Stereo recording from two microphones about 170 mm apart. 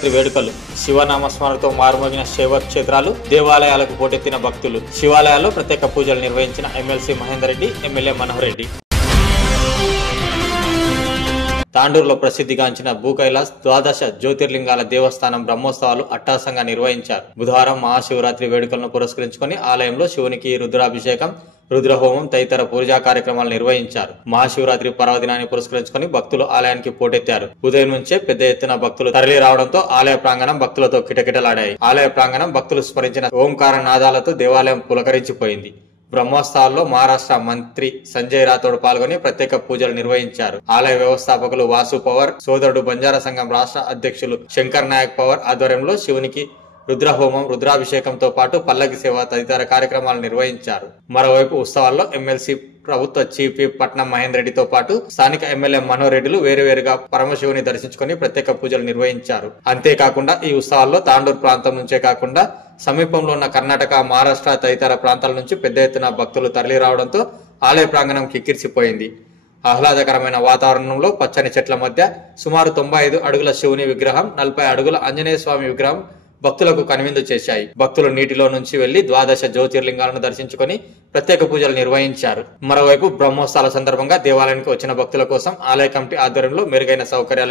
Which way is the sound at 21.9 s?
50° left (ahead or behind).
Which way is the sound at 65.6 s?
55° left (ahead or behind).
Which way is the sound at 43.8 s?
55° left (ahead or behind).